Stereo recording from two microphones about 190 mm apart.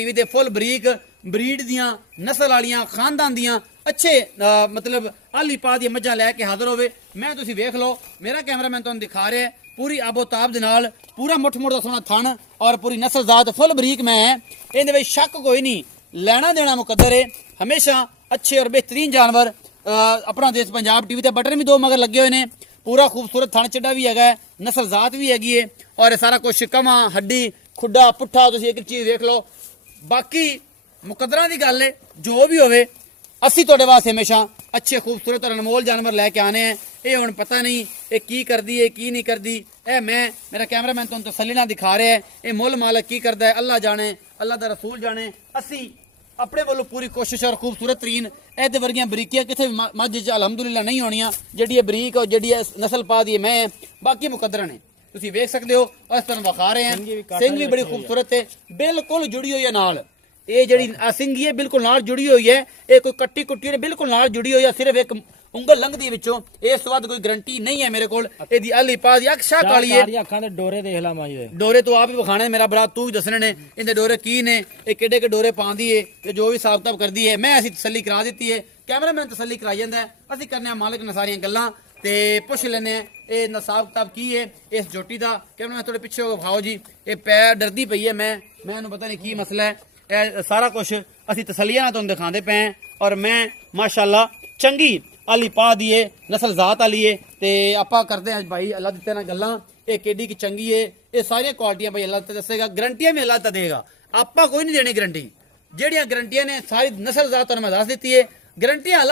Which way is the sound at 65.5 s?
35° left (ahead or behind).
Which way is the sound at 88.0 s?
20° left (ahead or behind).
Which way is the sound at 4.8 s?
70° left (ahead or behind).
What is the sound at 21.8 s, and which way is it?
Speech, 30° left (ahead or behind).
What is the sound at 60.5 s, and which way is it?
Speech, 45° left (ahead or behind).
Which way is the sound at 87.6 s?
40° left (ahead or behind).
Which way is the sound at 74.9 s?
45° left (ahead or behind).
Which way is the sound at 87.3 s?
65° left (ahead or behind).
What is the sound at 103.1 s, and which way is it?
A man's voice, 75° left (ahead or behind).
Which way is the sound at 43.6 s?
65° left (ahead or behind).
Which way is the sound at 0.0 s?
60° left (ahead or behind).